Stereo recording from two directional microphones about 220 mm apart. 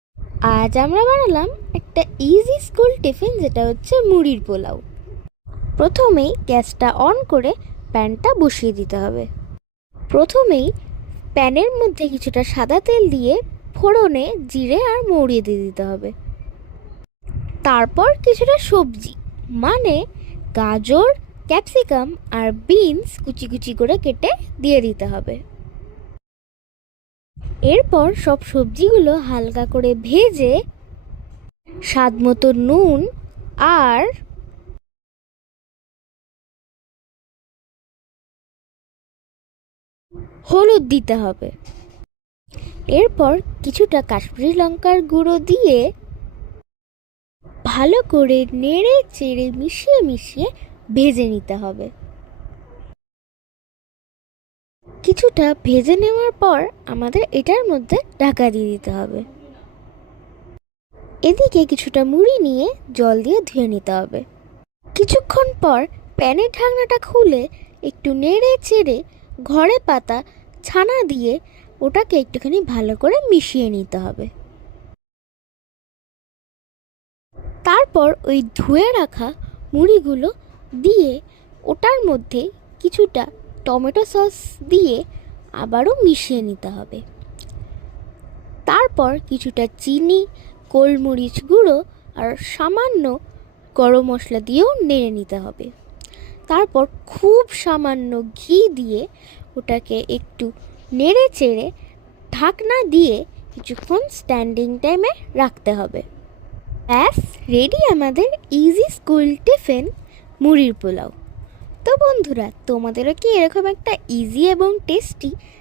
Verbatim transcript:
আজ আমরা বানালাম একটা ইজি স্কুল টিফিন, যেটা হচ্ছে মুড়ির পোলাও। প্রথমেই গ্যাসটা অন করে প্যানটা বসিয়ে দিতে হবে। প্রথমেই প্যানের মধ্যে কিছুটা সাদা তেল দিয়ে ফোড়নে জিরে আর মৌরি দিয়ে দিতে হবে। তারপর কিছুটা সবজি মানে গাজর, ক্যাপসিকাম আর বিনস কুচি কুচি করে কেটে দিয়ে দিতে হবে। এরপর সব সবজিগুলো হালকা করে ভেজে স্বাদ মতো নুন আর হলুদ দিতে হবে। এরপর কিছুটা কাশ্মীরি লঙ্কার গুঁড়ো দিয়ে ভালো করে নেড়ে চেড়ে মিশিয়ে মিশিয়ে ভেজে নিতে হবে। কিছুটা ভেজে নেওয়ার পর আমাদের এটার মধ্যে ঢাকা দিয়ে দিতে হবে। এদিকে কিছুটা মুড়ি নিয়ে জল দিয়ে ধুয়ে নিতে হবে। কিছুক্ষণ পর প্যানের ঢাকনাটা খুলে একটু নেড়ে চেড়ে ঘরে পাতা ছানা দিয়ে ওটাকে একটুখানি ভালো করে মিশিয়ে নিতে হবে। তারপর ওই ধুয়ে রাখা মুড়িগুলো দিয়ে ওটার মধ্যে কিছুটা টমেটো সস দিয়ে আবারও মিশিয়ে নিতে হবে। তারপর কিছুটা চিনি, গোলমরিচ গুঁড়ো আর সামান্য গরম মশলা দিয়েও নেড়ে নিতে হবে। তারপর খুব সামান্য ঘি দিয়ে ওটাকে একটু নেড়ে চেড়ে ঢাকনা দিয়ে কিছুক্ষণ স্ট্যান্ডিং টাইমে রাখতে হবে। ব্যাস রেডি আমাদের ইজি স্কুল টিফিন মুড়ির পোলাও। তো বন্ধুরা, তোমাদেরও কি এরকম একটা ইজি এবং টেস্টি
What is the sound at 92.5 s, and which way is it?
A woman's voice, 40° right (ahead or behind).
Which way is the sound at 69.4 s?
40° right (ahead or behind).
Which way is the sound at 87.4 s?
45° right (ahead or behind).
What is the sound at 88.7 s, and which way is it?
A woman's voice, 45° right (ahead or behind).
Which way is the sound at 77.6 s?
50° right (ahead or behind).